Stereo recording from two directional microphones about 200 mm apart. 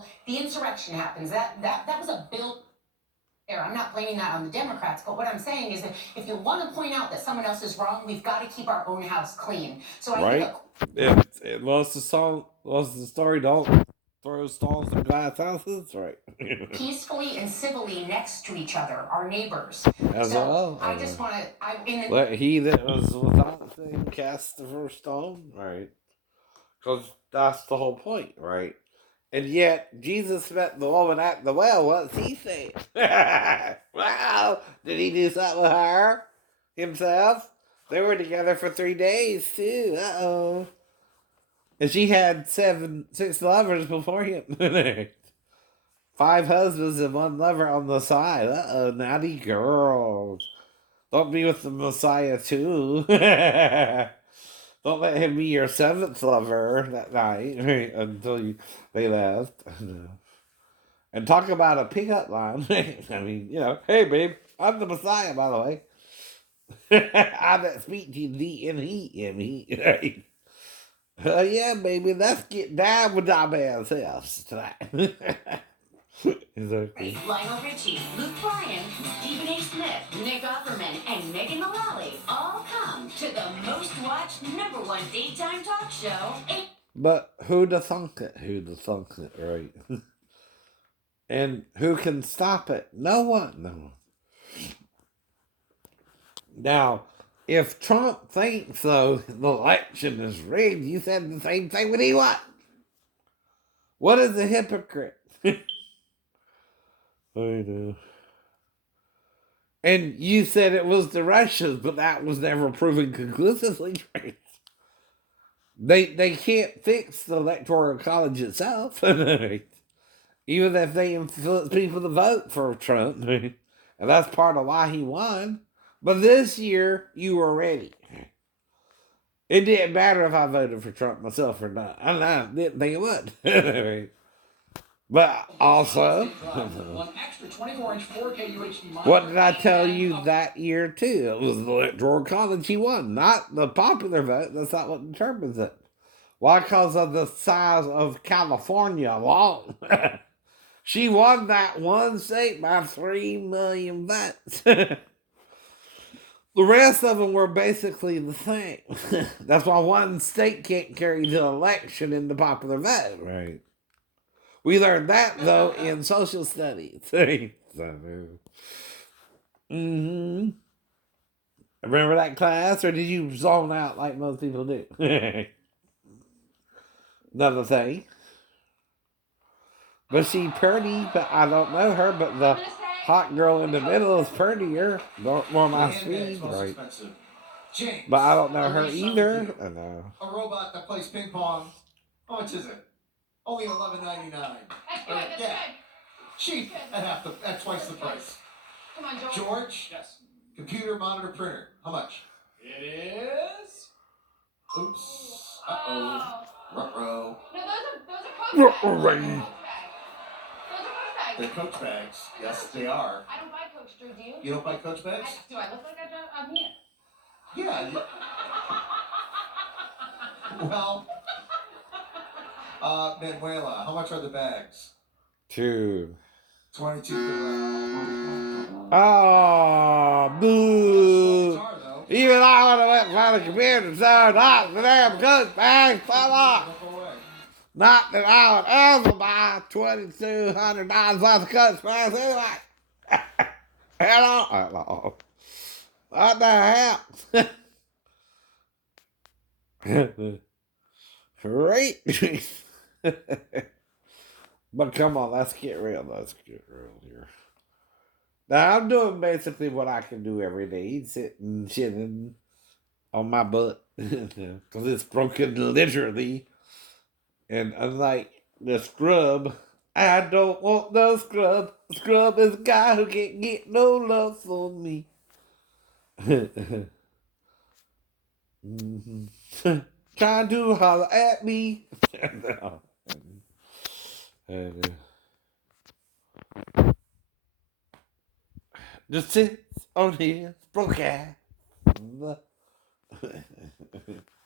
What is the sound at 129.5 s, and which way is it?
A man's voice, 45° right (ahead or behind).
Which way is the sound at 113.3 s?
45° right (ahead or behind).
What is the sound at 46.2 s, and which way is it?
Speech, 45° right (ahead or behind).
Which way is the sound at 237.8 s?
50° right (ahead or behind).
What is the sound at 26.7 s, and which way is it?
Speech, 35° right (ahead or behind).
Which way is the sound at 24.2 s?
40° right (ahead or behind).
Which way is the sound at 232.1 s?
45° right (ahead or behind).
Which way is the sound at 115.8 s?
50° right (ahead or behind).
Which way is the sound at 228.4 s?
45° right (ahead or behind).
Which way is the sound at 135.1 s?
45° right (ahead or behind).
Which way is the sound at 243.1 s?
40° right (ahead or behind).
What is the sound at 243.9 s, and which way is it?
Speech, 45° right (ahead or behind).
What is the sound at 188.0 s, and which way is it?
Speech, 40° right (ahead or behind).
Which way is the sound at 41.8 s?
45° right (ahead or behind).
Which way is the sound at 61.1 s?
40° right (ahead or behind).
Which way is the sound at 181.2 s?
45° right (ahead or behind).